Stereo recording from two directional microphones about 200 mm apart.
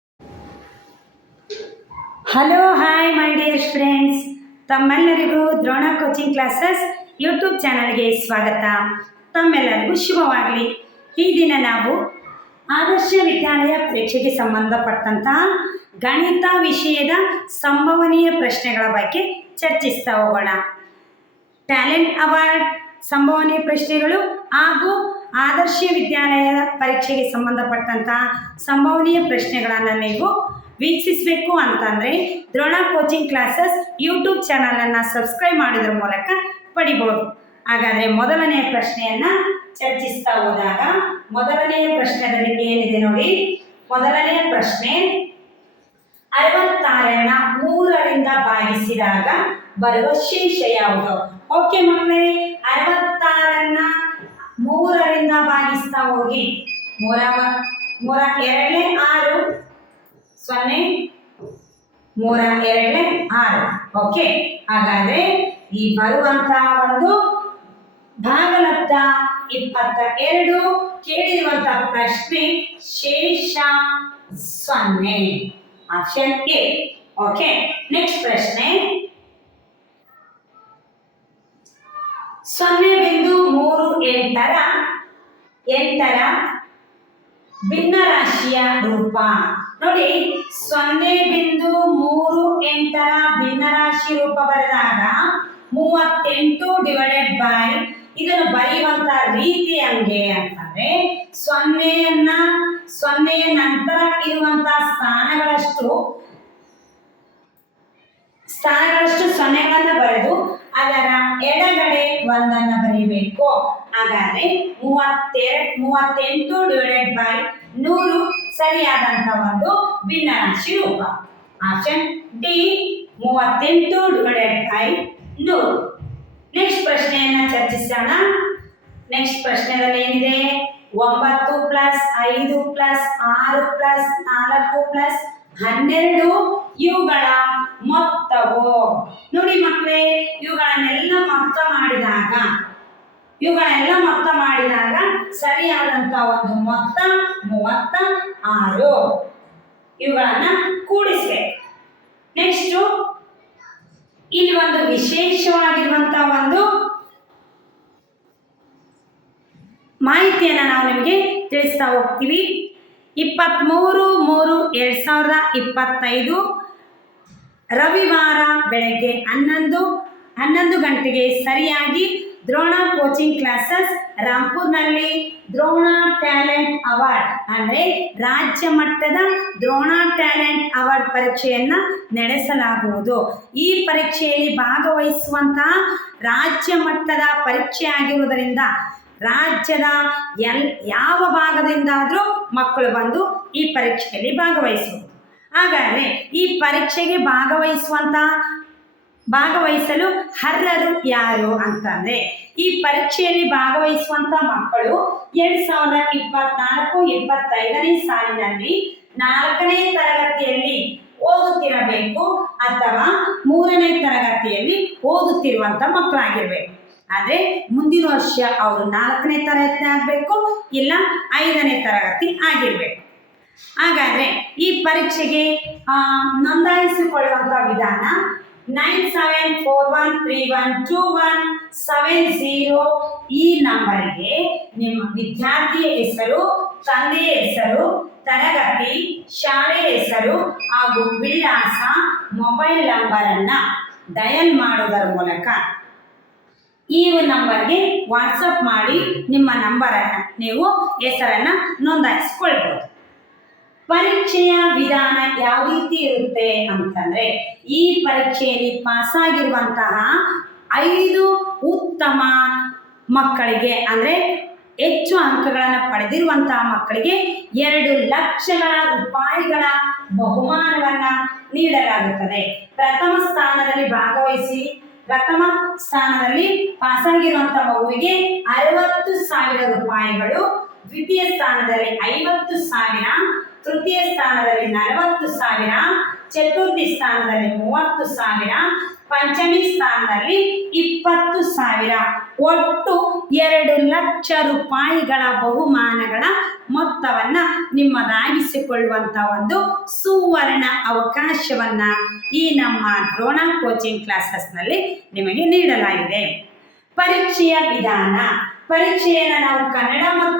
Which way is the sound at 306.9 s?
5° right (ahead or behind).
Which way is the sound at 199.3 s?
10° left (ahead or behind).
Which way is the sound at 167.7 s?
10° left (ahead or behind).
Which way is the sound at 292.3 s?
15° right (ahead or behind).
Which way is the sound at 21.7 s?
Centre (ahead or behind).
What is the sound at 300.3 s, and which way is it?
A woman's voice, 5° left (ahead or behind).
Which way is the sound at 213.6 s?
30° right (ahead or behind).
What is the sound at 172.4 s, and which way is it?
A woman's voice, 10° left (ahead or behind).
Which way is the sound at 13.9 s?
20° right (ahead or behind).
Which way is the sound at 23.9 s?
10° right (ahead or behind).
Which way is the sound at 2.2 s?
20° right (ahead or behind).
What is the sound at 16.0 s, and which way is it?
A woman's voice, 5° right (ahead or behind).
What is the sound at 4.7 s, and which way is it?
A woman's voice, 5° left (ahead or behind).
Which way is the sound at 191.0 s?
5° left (ahead or behind).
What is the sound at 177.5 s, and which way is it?
A woman's voice, 20° left (ahead or behind).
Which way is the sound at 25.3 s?
Centre (ahead or behind).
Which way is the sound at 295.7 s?
5° left (ahead or behind).